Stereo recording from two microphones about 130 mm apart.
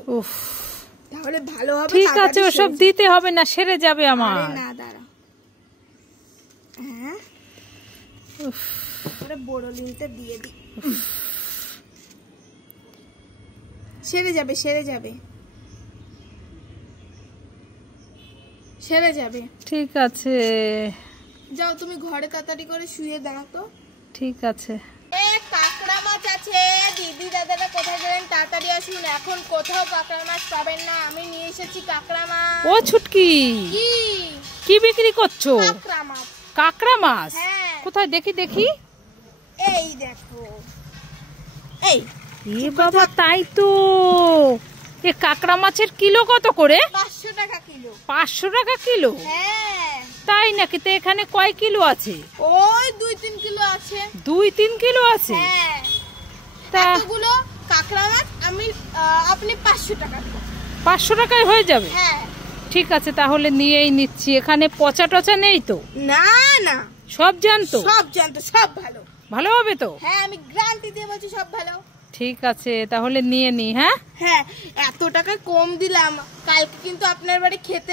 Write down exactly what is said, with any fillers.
উফ তাহলে ভালো হবে। ঠিক আছে ওসব দিতে হবে না, সেরে যাবে আমার। না দাঁড়া, হ্যাঁ উফ আরে বোরোলিনটা দিয়ে দি, সেরে যাবে সেরে যাবে সেরে যাবে। ঠিক আছে যাও তুমি ঘরে তাড়াতাড়ি করে শুয়ে দাও তো। ঠিক আছে। কাঁকড়া মাছ আছে, দিদি দাদারা কোথায় গেলেন তাড়াতাড়ি আসুন, এখন কোথাও কাঁকড়া মাছ পাবেন না, আমি নিয়ে এসেছি কাঁকড়া মাছ। ও ছুটকি কি কি বিক্রি করছো? কাঁকড়া মাছ। কাঁকড়া মাছ? হ্যাঁ। কোথায় দেখি দেখি। এই দেখো, এই এ বাবা তাই তো। এ কাঁকড়া মাছের কিলো কত করে? পাঁচশো টাকা কিলো। পাঁচশো টাকা কিলো? হ্যাঁ। তাই নাকি? তো এখানে কয় কিলো আছে? ওই দুই তিন কিলো আছে। দুই তিন কিলো আছে? হ্যাঁ। এতগুলো কাঁকড়া মাছ আমি আপনি পাঁচশো টাকা। পাঁচশো টাকায় হয়ে যাবে? হ্যাঁ। ঠিক আছে তাহলে নিয়েই নিচ্ছি। এখানে পচা টচা নেই তো? না না সব জানতো? সব জানতো, সব ভালো। ভালো হবে তো? হ্যাঁ আমি গ্যারান্টি দিয়ে বলছি সব ভালো। ঠিক আছে তাহলে নিয়ে নি। হ্যাঁ হ্যাঁ এত টাকা কম দিলাম, কালকে কিন্তু আপনার বাড়ি খেতে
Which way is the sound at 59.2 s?
35° left (ahead or behind).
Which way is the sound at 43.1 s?
20° left (ahead or behind).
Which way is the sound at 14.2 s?
30° left (ahead or behind).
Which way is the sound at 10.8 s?
10° left (ahead or behind).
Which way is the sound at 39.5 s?
25° left (ahead or behind).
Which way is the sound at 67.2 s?
5° left (ahead or behind).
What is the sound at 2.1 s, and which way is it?
A woman's voice, 10° left (ahead or behind).